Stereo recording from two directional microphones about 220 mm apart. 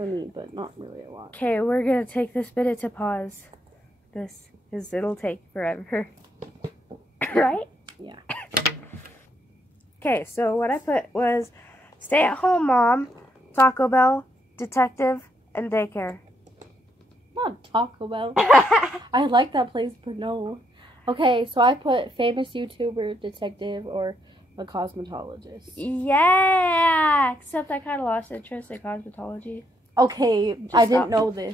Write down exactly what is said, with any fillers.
funny, but not really a lot. Okay, we're gonna take this minute to pause this, because it'll take forever. Right? Yeah. Okay, so what I put was stay-at-home mom, Taco Bell, detective, and daycare. Not Taco Bell. I like that place, but no. Okay, so I put famous YouTuber, detective, or a cosmetologist. Yeah! Except I kind of lost interest in cosmetology. Okay, Just I didn't know this.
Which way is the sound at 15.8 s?
10° left (ahead or behind).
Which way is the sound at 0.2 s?
20° right (ahead or behind).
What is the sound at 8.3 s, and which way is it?
Computer keyboard, 5° left (ahead or behind).